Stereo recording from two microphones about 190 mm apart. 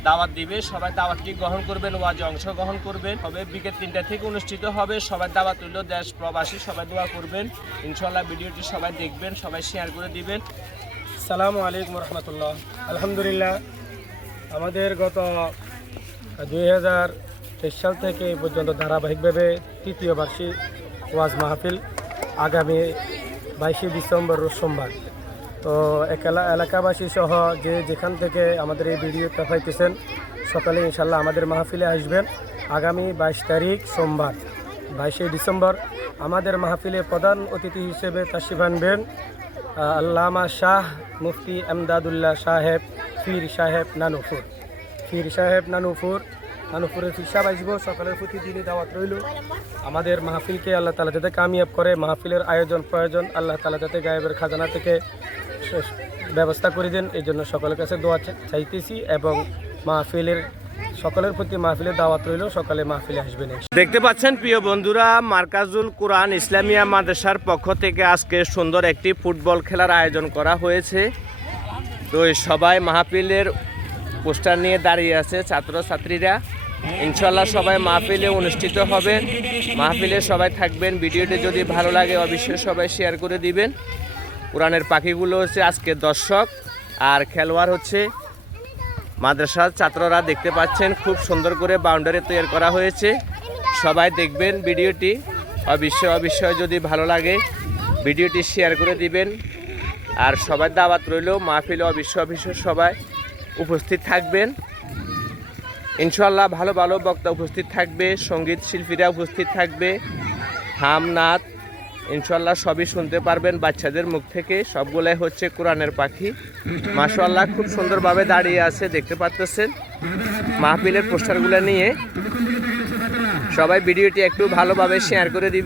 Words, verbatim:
দাওয়াত দিবে, সবাই দাওয়াতটি গ্রহণ করবেন, ওয়াজে অংশগ্রহণ করবেন। তবে বিকেল তিনটা থেকে অনুষ্ঠিত হবে। সবাই দাওয়াত হইল, দেশ প্রবাসী সবাই দোয়া করবেন। ইনশাআল্লাহ ভিডিওটি সবাই দেখবেন, সবাই শেয়ার করে দিবেন। আসসালামু আলাইকুম রহমতুল্লাহ। আলহামদুলিল্লাহ, আমাদের গত দুই হাজার তেইশ সাল থেকে এই পর্যন্ত ধারাবাহিকভাবে তৃতীয় বার্ষিক ওয়াজ মাহফিল আগামী বাইশে ডিসেম্বর রোজ সোমবার। তো এলাকাবাসী সহ যে যেখান থেকে আমাদের এই ভিডিওটা পাইতেছেন সকালে ইনশাল্লাহ আমাদের মাহফিলে আসবেন। আগামী বাইশ তারিখ সোমবার বাইশে ডিসেম্বর আমাদের মাহফিলে প্রধান অতিথি হিসেবে তাশরিফ আনবেন আল্লামা শাহ মুফতি এমদাদুল্লাহ সাহেব ফির সাহেব নানুপুর ফির সাহেব নানুপুর নানুপুরের ফির সাহেব আসবো। সকালের প্রতিদিনই দাওয়াত রইল। আমাদের মাহফিলকে আল্লাহ তাআলা যাতে কামিয়াব করে, মাহফিলের আয়োজন প্রয়োজন আল্লাহ তাআলা যাতে গায়েবের খাজানা থেকে ব্যবস্থা করে দেন, এই জন্য সকলের কাছে দোয়া চাইতেছি। এবং মাহফিলের সকলের প্রতি মাহফিলের দাওয়াত রইল, সকালে মাহফিলে আসবেন। দেখতে পাচ্ছেন প্রিয় বন্ধুরা, মার্কাজুল কুরআন ইসলামিয়া মাদ্রাসার পক্ষ থেকে আজকে সুন্দর একটি ফুটবল খেলার আয়োজন করা হয়েছে। তো সবাই মাহফিলের পোস্টার নিয়ে দাঁড়িয়ে আছে ছাত্রছাত্রীরা। ইনশাল্লাহ সবাই মাহফিলে অনুষ্ঠিত হবেন, মাহফিলে সবাই থাকবেন। ভিডিওটি যদি ভালো লাগে অবশ্যই সবাই শেয়ার করে দিবেন। কোরআনের পাখিগুলো হচ্ছে আজকে দর্শক, আর খেলোয়াড় হচ্ছে মাদ্রাসার ছাত্ররা। দেখতে পাচ্ছেন খুব সুন্দর করে বাউন্ডারি তৈরি করা হয়েছে। সবাই দেখবেন ভিডিওটি, অবশ্যই অবশ্যই যদি ভালো লাগে ভিডিওটি শেয়ার করে দিবেন। আর সবাই দাওয়াত রইল, মাহফিলে অবশ্যই অবশ্যই সবাই উপস্থিত থাকবেন। ইনশাল্লাহ ভালো ভালো বক্তা উপস্থিত থাকবে, সঙ্গীত শিল্পীরা উপস্থিত থাকবে, হাম নাচ ইনশাল্লাহ সবই শুনতে পারবেন বাচ্চাদের মুখ থেকে। সবগুলাই হচ্ছে কোরআনের পাখি। মাশাআল্লাহ খুব সুন্দরভাবে দাঁড়িয়ে আছে, দেখতে পাচ্ছেন মাহফিলের পোস্টারগুলো নিয়ে। সবাই ভিডিওটি একটু ভালোভাবে শেয়ার করে দিবেন।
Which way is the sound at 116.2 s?
65° right (ahead or behind).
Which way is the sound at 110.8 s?
5° right (ahead or behind).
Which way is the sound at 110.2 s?
60° right (ahead or behind).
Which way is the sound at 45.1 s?
10° left (ahead or behind).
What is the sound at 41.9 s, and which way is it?
A man's voice, 5° left (ahead or behind).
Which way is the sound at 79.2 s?
45° right (ahead or behind).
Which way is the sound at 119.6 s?
60° right (ahead or behind).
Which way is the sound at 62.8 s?
5° left (ahead or behind).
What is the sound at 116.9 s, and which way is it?
Speech, 5° right (ahead or behind).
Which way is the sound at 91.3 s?
15° right (ahead or behind).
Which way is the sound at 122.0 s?
65° right (ahead or behind).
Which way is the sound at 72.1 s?
5° right (ahead or behind).